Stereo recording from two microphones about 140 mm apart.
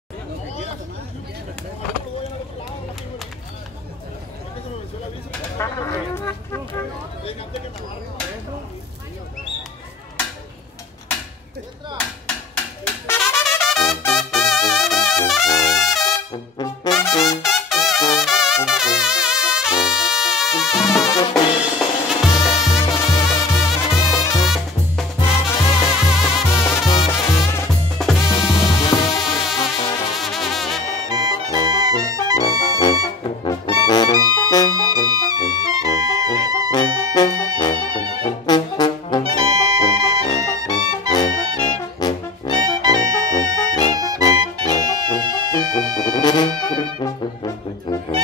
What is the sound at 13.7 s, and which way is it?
Music, centre (ahead or behind).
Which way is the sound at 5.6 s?
20° left (ahead or behind).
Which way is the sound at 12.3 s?
15° left (ahead or behind).